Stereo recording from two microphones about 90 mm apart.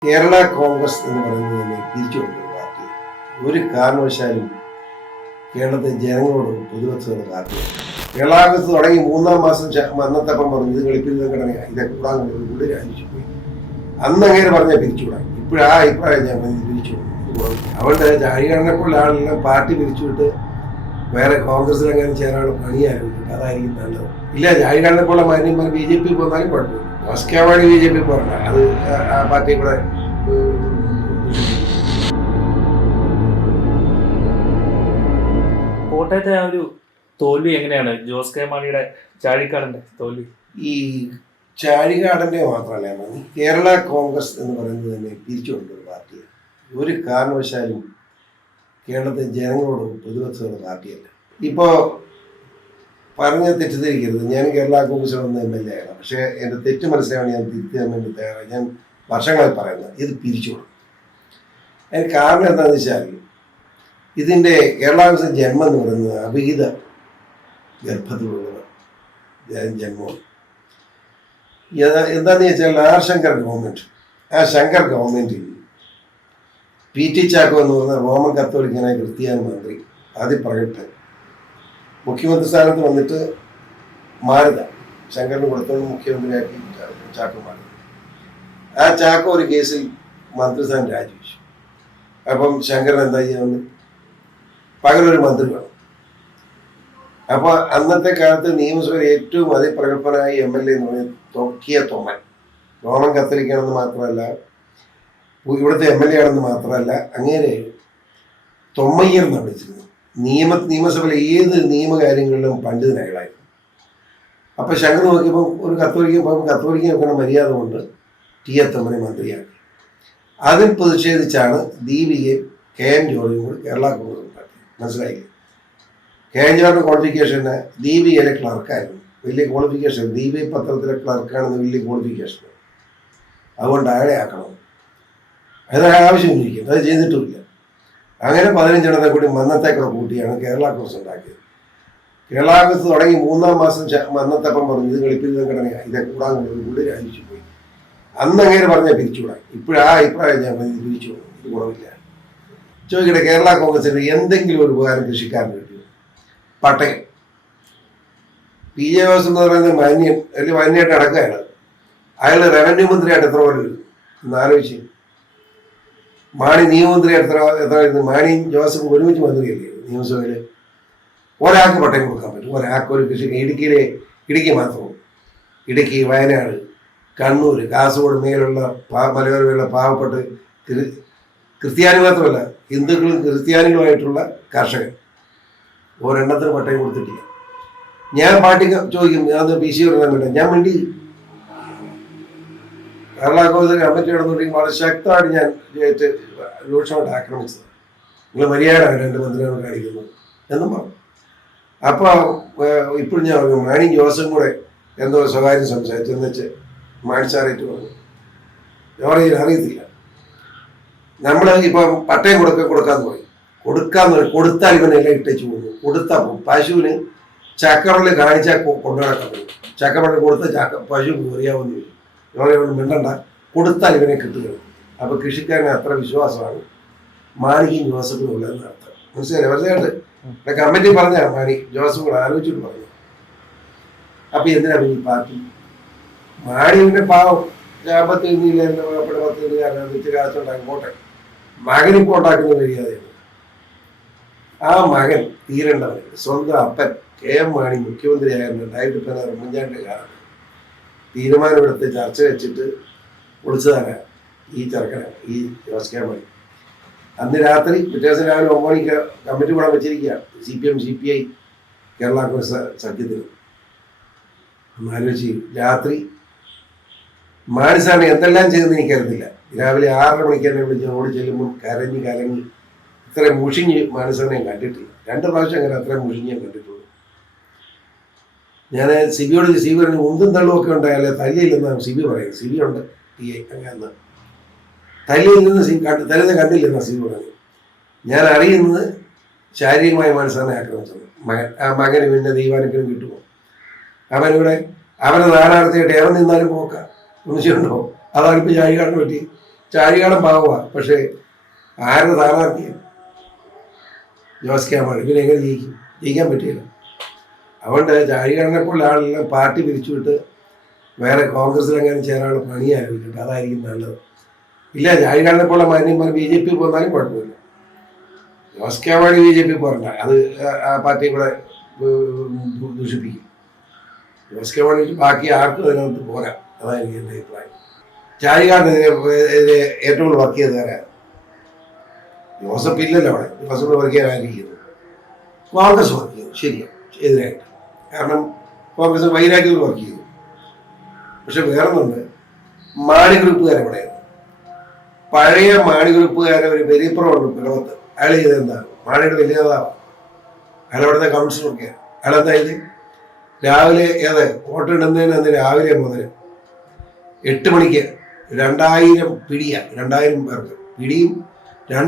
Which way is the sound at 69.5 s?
5° left (ahead or behind).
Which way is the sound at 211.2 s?
10° left (ahead or behind).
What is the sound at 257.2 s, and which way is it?
A man's voice, 10° left (ahead or behind).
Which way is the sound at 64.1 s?
5° left (ahead or behind).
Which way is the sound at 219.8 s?
5° left (ahead or behind).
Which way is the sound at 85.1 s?
10° left (ahead or behind).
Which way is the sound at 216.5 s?
10° left (ahead or behind).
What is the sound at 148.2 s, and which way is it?
A man's voice, 10° left (ahead or behind).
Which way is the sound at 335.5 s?
5° left (ahead or behind).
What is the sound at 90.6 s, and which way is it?
A man's voice, 10° left (ahead or behind).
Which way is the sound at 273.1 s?
10° left (ahead or behind).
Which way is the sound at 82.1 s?
10° left (ahead or behind).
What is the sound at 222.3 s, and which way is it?
A man's voice, 10° left (ahead or behind).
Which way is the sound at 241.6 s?
5° left (ahead or behind).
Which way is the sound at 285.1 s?
10° left (ahead or behind).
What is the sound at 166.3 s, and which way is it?
A man's voice, 10° left (ahead or behind).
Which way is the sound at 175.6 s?
10° left (ahead or behind).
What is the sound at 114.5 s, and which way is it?
A man's voice, 5° left (ahead or behind).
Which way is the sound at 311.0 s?
10° left (ahead or behind).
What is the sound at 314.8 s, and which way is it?
A man's voice, 10° left (ahead or behind).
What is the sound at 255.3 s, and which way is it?
A man's voice, 10° left (ahead or behind).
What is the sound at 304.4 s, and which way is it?
A man's voice, 5° left (ahead or behind).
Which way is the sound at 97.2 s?
10° left (ahead or behind).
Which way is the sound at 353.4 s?
10° left (ahead or behind).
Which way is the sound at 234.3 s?
10° left (ahead or behind).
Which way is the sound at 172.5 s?
5° left (ahead or behind).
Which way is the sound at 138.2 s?
10° left (ahead or behind).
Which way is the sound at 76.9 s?
10° left (ahead or behind).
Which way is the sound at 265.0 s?
10° left (ahead or behind).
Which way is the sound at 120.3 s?
10° left (ahead or behind).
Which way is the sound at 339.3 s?
10° left (ahead or behind).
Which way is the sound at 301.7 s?
5° left (ahead or behind).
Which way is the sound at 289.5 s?
5° left (ahead or behind).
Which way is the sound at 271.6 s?
10° left (ahead or behind).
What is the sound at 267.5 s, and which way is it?
A man's voice, 5° left (ahead or behind).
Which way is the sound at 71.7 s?
10° left (ahead or behind).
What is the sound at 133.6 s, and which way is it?
A man's voice, 5° left (ahead or behind).